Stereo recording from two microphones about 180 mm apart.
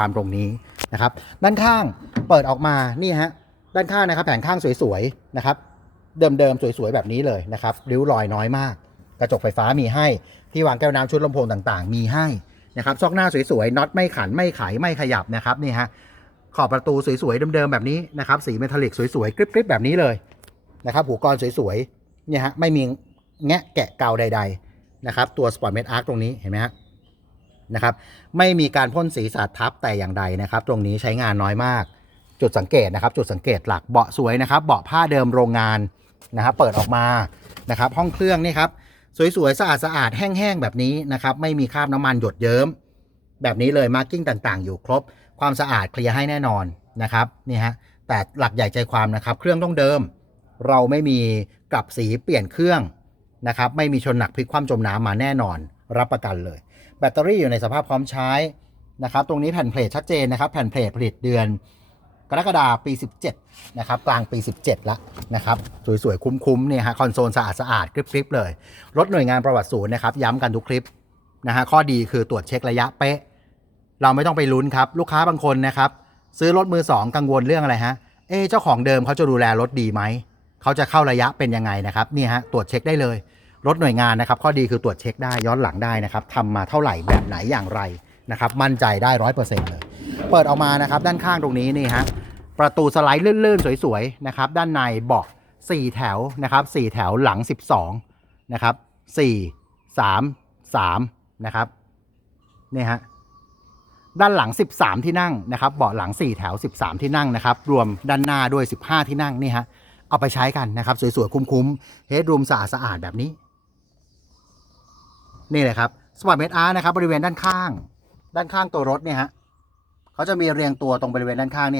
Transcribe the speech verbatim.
ตามตรงนี้นะครับด้านข้างเปิดออกมานี่ฮะด้านข้างนะครับแผงข้างสวยๆนะครับเดิมๆสวยๆแบบนี้เลยนะครับริ้วรอยน้อยมากกระจกไฟฟ้ามีให้ที่วางแก้วน้ำชุดลำโพงต่างๆมีให้นะครับซอกหน้าสวยๆน็อตไม่ขันไม่ไขไม่ขยับนะครับนี่ฮะขอบประตูสวยๆเดิมๆแบบนี้นะครับสีเมทัลลิกสวยๆกริบๆแบบนี้เลยนะครับหูกรสวยๆเนี่ยฮะไม่มีแงะแกะเกาใดๆนะครับตัวสปอร์ตเมทอาร์คตรงนี้เห็นไหมฮะนะครับไม่มีการพ่นสีสาดทับแต่อย่างใดนะครับตรงนี้ใช้งานน้อยมากจุดสังเกตนะครับจุดสังเกตหลักเบาะสวยนะครับเบาะผ้าเดิมโรงงานนะครับเปิดออกมานะครับห้องเครื่องนี่ครับสวยๆสะอาดสะอาดแห้งๆแบบนี้นะครับไม่มีคราบน้ำมันหยดเยิ้มแบบนี้เลยมาร์กิ้งต่างๆอยู่ครบความสะอาดเคลียร์ให้แน่นอนนะครับนี่ฮะแต่หลักใหญ่ใจความนะครับเครื่องต้องเดิมเราไม่มีกลับสีเปลี่ยนเครื่องนะครับไม่มีชนหนักพลิกคว่ำจมน้ำมาแน่นอนรับประกันเลยแบตเตอรี่อยู่ในสภาพพร้อมใช้นะครับตรงนี้แผ่นเพลทชัดเจนนะครับแผ่นเพลทผลิตเดือนกรกฎาคมปีสิบเจ็ดนะครับกลางปีสิบเจ็ดแล้วนะครับสวยๆคุ้มๆเนี่ยฮะคอนโซลสะอาดสะอาดกริบๆเลยรถหน่วยงานประวัติศูนย์นะครับย้ำกันทุกคลิปนะฮะข้อดีคือตรวจเช็คระยะเป๊ะเราไม่ต้องไปลุ้นครับลูกค้าบางคนนะครับซื้อรถมือสองกังวลเรื่องอะไรฮะเอเจ้าของเดิมเขาจะดูแลรถดีไหมเขาจะเข้าระยะเป็นยังไงนะครับนี่ฮะตรวจเช็คได้เลยรถหน่วยงานนะครับข้อดีคือตรวจเช็คได้ย้อนหลังได้นะครับทำมาเท่าไหร่แบบไหนอย่างไรนะครับมั่นใจได้ร้อยเปอร์เซ็นต์เลยเปิดออกมานะครับด้านข้างตรงนี้นี่ฮะประตูสไลด์ลื่นๆสวยๆนะครับด้านในเบาะสี่แถวนะครับสี่แถวหลังสิบสองนะครับสี่ สาม สามนะครับนี่ฮะด้านหลังสิบสามที่นั่งนะครับเบาะหลังสี่แถวสิบสามที่นั่งนะครับรวมด้านหน้าด้วยสิบห้าที่นั่งนี่ฮะเอาไปใช้กันนะครับสวยๆคุ้มๆเฮดรูมสะอาดสะอาดแบบนี้นี่เลยครับสปอร์ตเมทอาร์นะครับบริเวณด้านข้างด้านข้างตัวรถเนี่ยฮะเขาจะมีเรียงตัวตรงบริเวณด้านข้างนี่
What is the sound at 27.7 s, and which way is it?
Speech, centre (ahead or behind).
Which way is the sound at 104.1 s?
10° right (ahead or behind).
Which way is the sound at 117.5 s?
20° left (ahead or behind).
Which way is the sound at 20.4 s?
10° right (ahead or behind).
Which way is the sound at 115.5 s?
5° left (ahead or behind).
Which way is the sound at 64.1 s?
15° right (ahead or behind).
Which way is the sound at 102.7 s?
10° right (ahead or behind).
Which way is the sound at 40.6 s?
Centre (ahead or behind).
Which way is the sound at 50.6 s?
15° right (ahead or behind).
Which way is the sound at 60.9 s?
Centre (ahead or behind).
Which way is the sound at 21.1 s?
10° right (ahead or behind).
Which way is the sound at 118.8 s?
15° left (ahead or behind).